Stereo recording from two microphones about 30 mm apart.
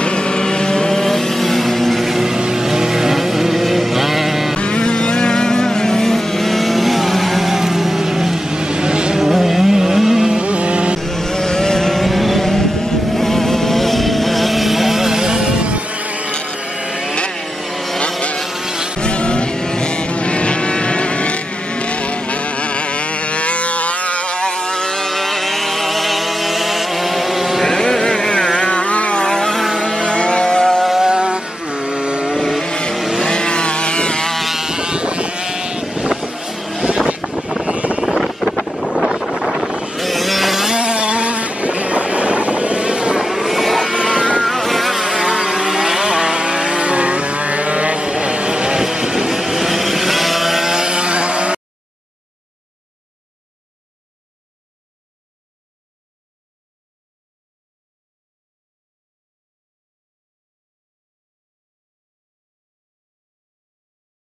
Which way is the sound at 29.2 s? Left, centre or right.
Left.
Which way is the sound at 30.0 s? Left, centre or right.
Left.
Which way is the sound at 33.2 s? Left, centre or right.
Left.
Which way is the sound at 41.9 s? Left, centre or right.
Right.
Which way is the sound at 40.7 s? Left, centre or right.
Right.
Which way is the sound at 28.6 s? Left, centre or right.
Left.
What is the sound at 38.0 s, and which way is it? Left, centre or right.
Vehicle, centre.